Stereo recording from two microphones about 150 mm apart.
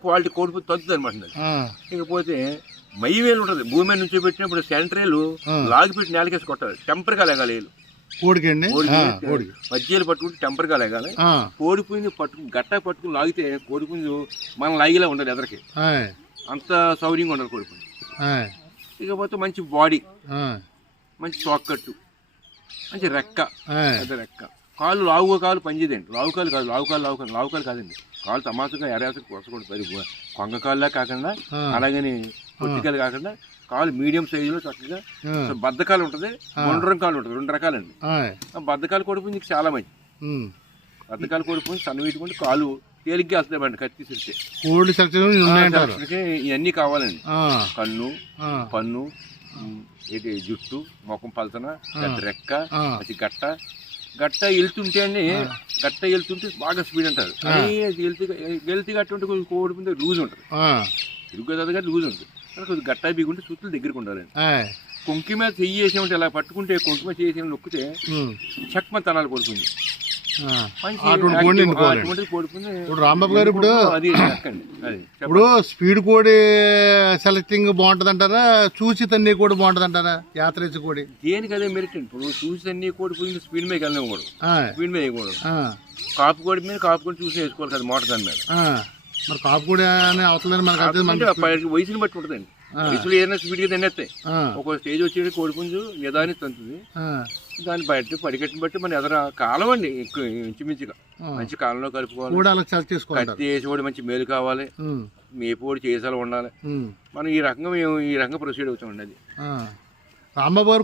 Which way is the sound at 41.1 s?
10° right (ahead or behind).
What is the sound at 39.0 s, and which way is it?
Speech, 20° right (ahead or behind).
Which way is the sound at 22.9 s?
15° right (ahead or behind).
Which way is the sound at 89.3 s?
90° right.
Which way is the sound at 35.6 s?
10° right (ahead or behind).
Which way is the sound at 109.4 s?
90° right.